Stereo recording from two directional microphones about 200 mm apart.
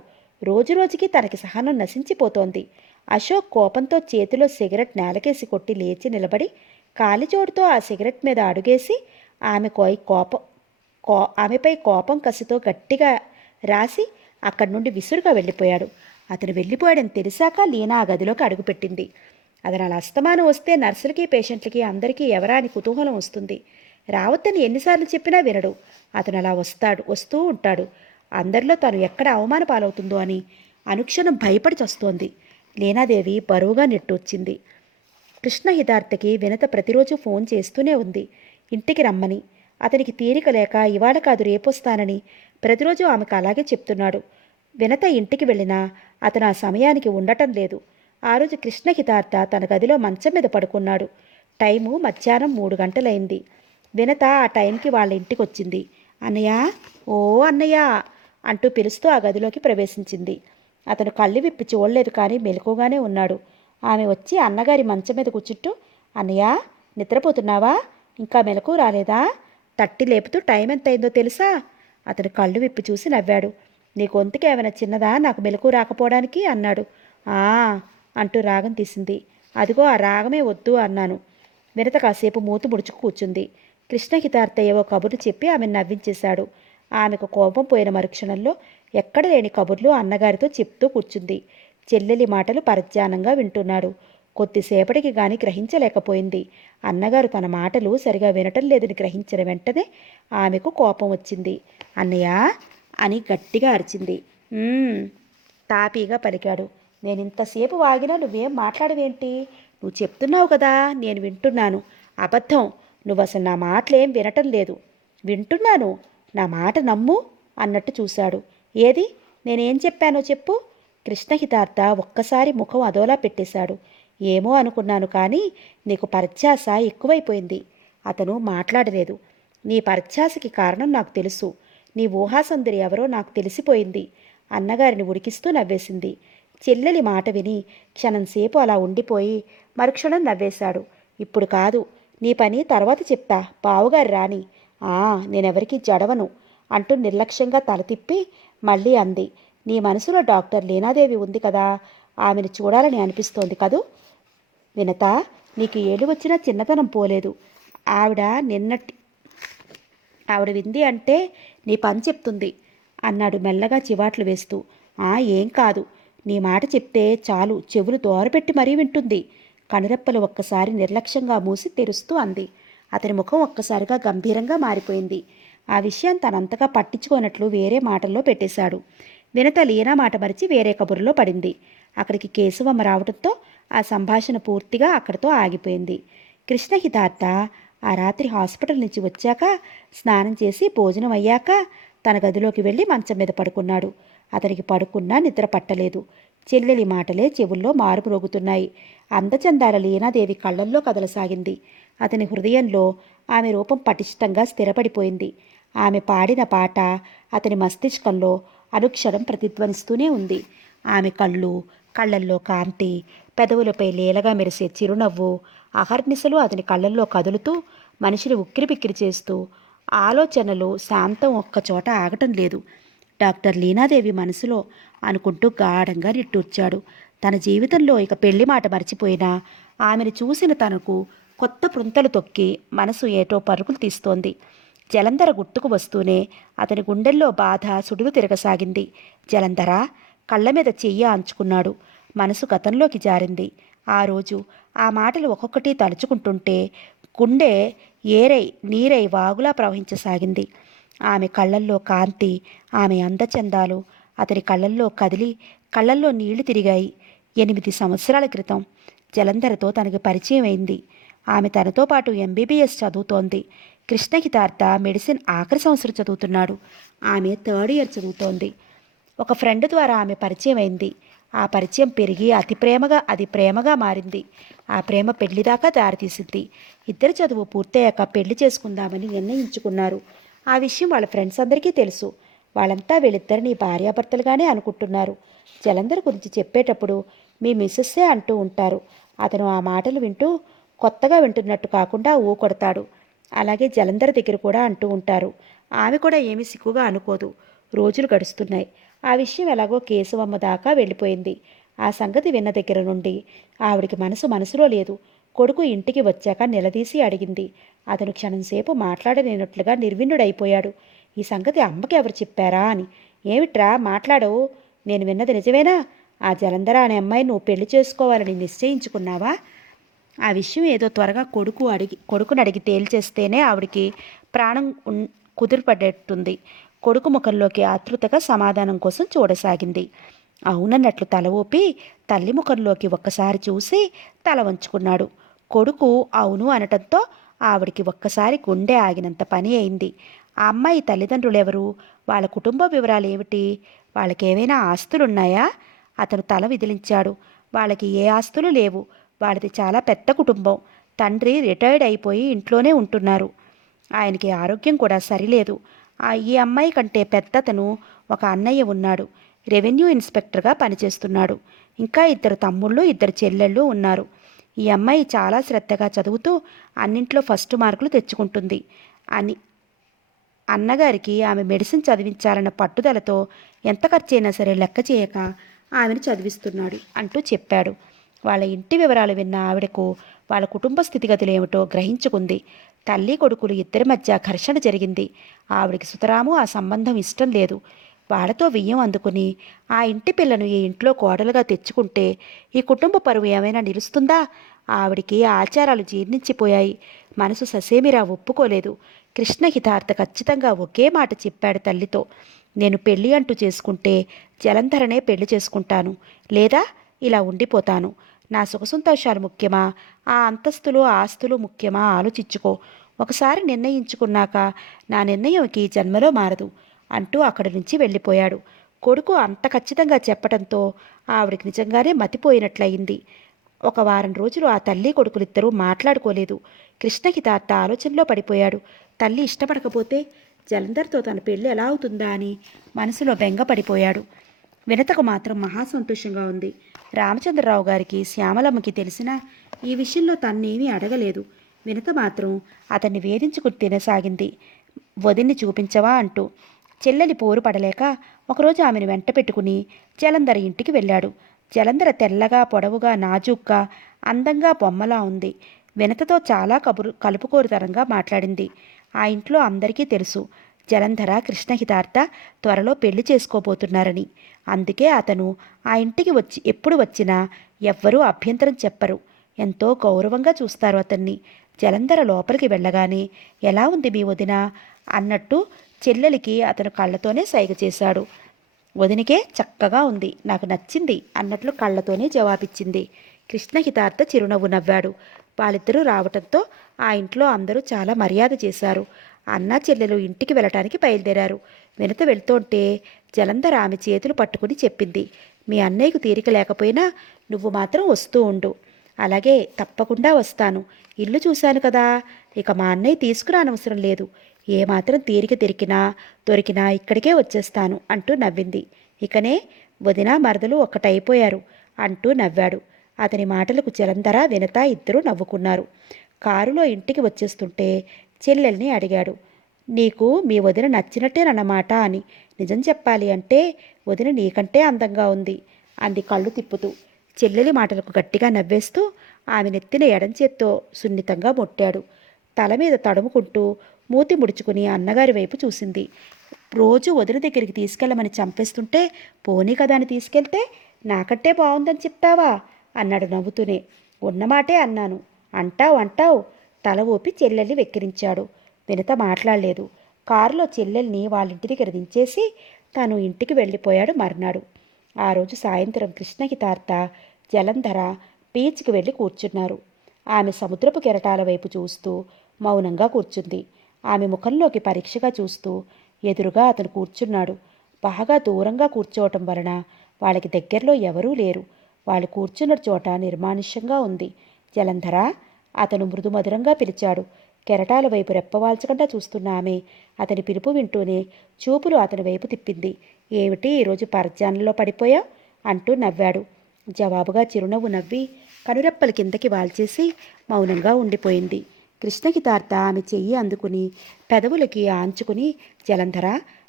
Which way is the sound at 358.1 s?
50° right (ahead or behind).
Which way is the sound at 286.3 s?
25° right (ahead or behind).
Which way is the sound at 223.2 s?
35° right (ahead or behind).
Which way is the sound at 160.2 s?
30° right (ahead or behind).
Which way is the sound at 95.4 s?
35° right (ahead or behind).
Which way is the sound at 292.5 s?
10° right (ahead or behind).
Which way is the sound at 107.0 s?
20° right (ahead or behind).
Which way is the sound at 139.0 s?
15° right (ahead or behind).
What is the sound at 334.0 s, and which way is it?
A woman's voice, 40° right (ahead or behind).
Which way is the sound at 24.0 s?
40° right (ahead or behind).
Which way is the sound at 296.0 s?
55° right (ahead or behind).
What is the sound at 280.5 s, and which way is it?
Speech, 45° right (ahead or behind).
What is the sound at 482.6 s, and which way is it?
A woman's voice, 45° right (ahead or behind).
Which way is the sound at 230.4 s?
45° right (ahead or behind).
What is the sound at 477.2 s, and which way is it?
Speech, 40° right (ahead or behind).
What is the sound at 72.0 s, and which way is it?
Speech, 45° right (ahead or behind).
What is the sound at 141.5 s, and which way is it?
Speech, 30° right (ahead or behind).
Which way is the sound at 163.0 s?
35° right (ahead or behind).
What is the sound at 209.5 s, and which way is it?
A woman's voice, 15° right (ahead or behind).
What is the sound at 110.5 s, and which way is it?
A woman's voice, 35° right (ahead or behind).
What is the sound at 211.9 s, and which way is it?
A woman's voice, 45° right (ahead or behind).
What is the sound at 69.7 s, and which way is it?
Speech, 45° right (ahead or behind).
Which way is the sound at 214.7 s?
30° right (ahead or behind).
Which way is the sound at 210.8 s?
45° right (ahead or behind).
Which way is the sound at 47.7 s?
40° right (ahead or behind).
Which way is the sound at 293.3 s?
30° right (ahead or behind).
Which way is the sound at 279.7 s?
15° right (ahead or behind).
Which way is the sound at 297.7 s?
40° right (ahead or behind).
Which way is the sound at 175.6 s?
30° right (ahead or behind).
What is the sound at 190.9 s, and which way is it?
A woman's voice, 30° right (ahead or behind).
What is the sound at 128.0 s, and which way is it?
Speech, 10° right (ahead or behind).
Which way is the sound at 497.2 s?
20° right (ahead or behind).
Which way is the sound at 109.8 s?
10° right (ahead or behind).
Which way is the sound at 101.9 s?
45° right (ahead or behind).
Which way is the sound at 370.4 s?
50° right (ahead or behind).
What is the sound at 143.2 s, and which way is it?
A woman's voice, 25° right (ahead or behind).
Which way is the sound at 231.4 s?
30° right (ahead or behind).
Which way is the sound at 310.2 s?
35° right (ahead or behind).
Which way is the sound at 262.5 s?
45° right (ahead or behind).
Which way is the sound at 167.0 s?
30° right (ahead or behind).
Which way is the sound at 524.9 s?
30° right (ahead or behind).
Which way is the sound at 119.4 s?
30° right (ahead or behind).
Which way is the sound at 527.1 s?
40° right (ahead or behind).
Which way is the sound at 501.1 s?
35° right (ahead or behind).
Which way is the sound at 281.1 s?
30° right (ahead or behind).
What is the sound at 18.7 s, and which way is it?
A woman's voice, 45° right (ahead or behind).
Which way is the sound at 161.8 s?
15° right (ahead or behind).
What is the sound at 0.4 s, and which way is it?
A woman's voice, 35° right (ahead or behind).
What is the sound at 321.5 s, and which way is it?
A woman's voice, 30° right (ahead or behind).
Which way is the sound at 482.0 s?
30° right (ahead or behind).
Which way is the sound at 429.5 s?
55° right (ahead or behind).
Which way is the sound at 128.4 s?
35° right (ahead or behind).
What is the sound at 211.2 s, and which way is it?
A woman's voice, 30° right (ahead or behind).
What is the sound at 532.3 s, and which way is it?
A woman's voice, 35° right (ahead or behind).